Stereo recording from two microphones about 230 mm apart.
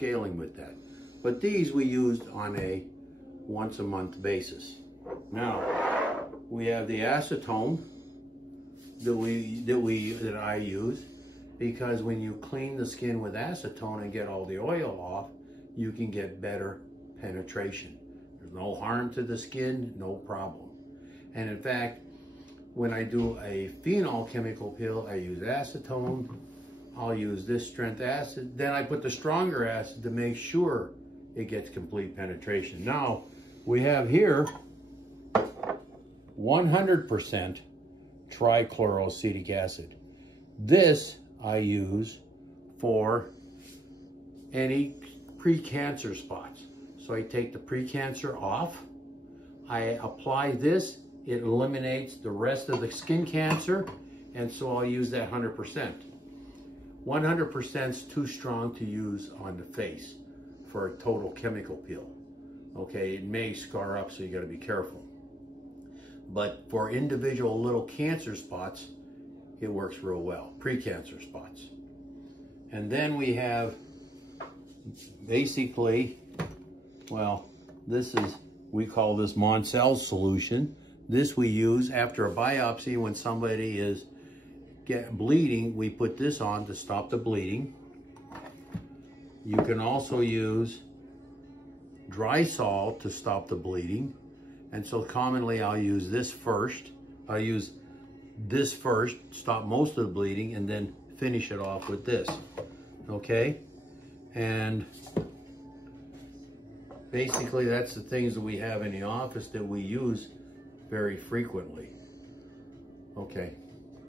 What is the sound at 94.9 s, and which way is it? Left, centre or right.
A man's voice, centre.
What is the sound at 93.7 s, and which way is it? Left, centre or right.
Speech, right.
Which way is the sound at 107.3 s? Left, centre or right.
Centre.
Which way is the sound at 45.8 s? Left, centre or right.
Right.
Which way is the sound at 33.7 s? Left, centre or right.
Centre.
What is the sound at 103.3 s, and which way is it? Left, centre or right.
Speech, centre.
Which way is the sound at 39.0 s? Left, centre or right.
Centre.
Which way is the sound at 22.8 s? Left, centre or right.
Centre.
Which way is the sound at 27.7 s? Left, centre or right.
Centre.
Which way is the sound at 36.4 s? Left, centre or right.
Centre.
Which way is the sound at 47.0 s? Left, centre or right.
Centre.